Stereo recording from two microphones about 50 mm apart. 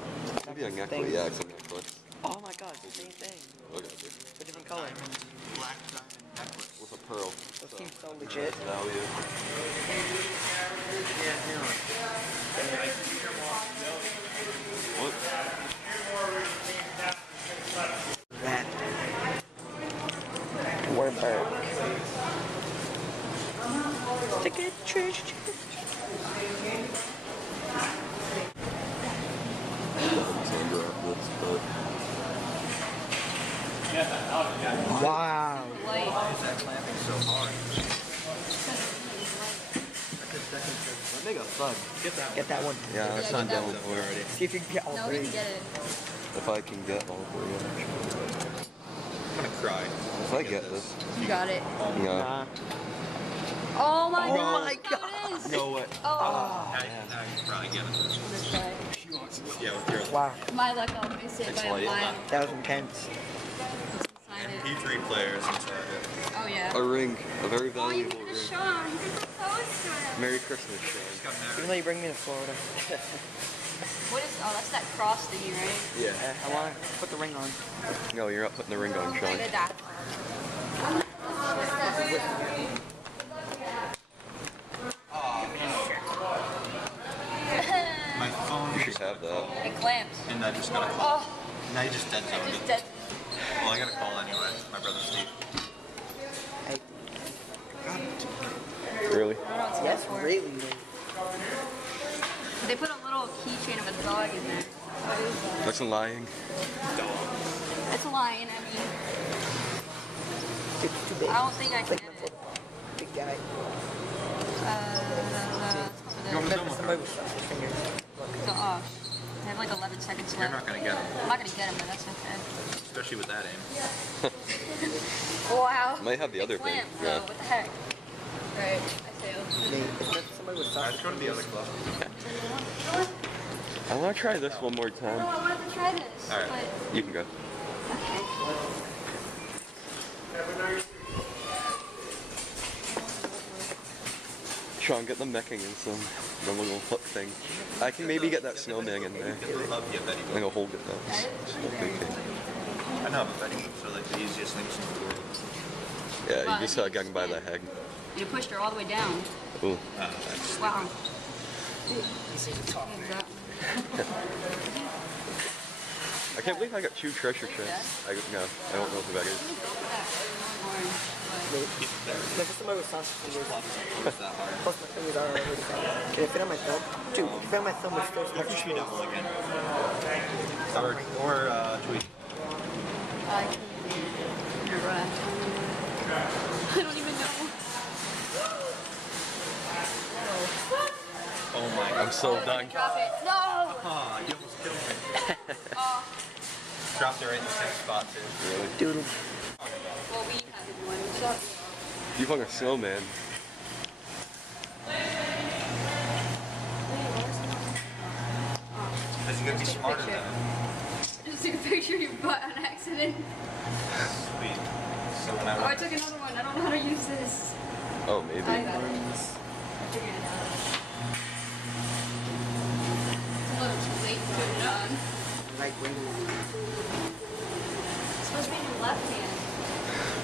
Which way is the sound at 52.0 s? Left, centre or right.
Centre.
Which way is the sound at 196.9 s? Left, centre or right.
Centre.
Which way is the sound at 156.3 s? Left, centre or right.
Centre.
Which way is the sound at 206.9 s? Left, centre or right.
Centre.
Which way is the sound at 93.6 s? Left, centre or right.
Centre.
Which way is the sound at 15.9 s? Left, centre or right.
Centre.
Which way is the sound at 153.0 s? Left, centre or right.
Right.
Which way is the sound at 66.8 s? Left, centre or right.
Centre.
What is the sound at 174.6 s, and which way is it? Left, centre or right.
Speech, right.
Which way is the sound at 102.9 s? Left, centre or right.
Centre.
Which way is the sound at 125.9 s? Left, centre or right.
Centre.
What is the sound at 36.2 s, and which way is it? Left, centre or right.
Speech, left.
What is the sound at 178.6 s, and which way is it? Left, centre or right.
A man's voice, centre.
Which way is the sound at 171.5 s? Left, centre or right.
Centre.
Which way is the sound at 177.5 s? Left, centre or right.
Right.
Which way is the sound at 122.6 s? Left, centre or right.
Centre.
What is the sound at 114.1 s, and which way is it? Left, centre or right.
Vehicle, centre.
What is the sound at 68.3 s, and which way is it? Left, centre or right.
Speech, centre.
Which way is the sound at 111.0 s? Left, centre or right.
Centre.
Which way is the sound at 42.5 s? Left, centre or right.
Centre.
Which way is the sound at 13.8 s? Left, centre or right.
Left.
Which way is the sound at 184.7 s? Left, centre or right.
Centre.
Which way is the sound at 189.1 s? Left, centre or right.
Centre.